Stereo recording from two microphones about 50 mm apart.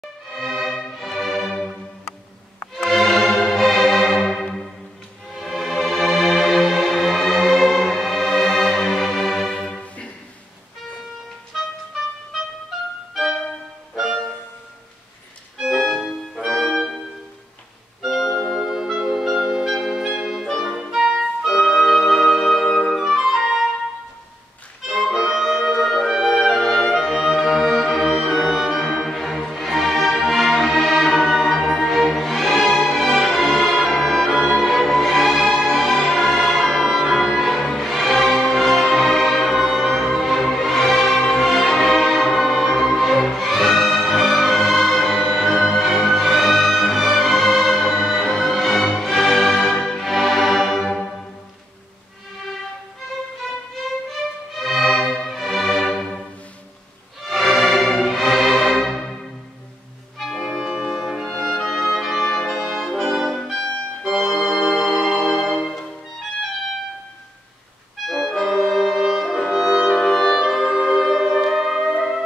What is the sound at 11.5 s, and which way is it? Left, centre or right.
Music, centre.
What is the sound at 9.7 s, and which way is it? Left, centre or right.
Music, left.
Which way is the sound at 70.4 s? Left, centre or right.
Centre.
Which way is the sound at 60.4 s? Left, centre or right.
Centre.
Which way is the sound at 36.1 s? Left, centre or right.
Centre.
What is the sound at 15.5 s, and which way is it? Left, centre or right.
Organ, centre.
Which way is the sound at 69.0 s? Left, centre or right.
Centre.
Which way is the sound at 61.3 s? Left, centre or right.
Centre.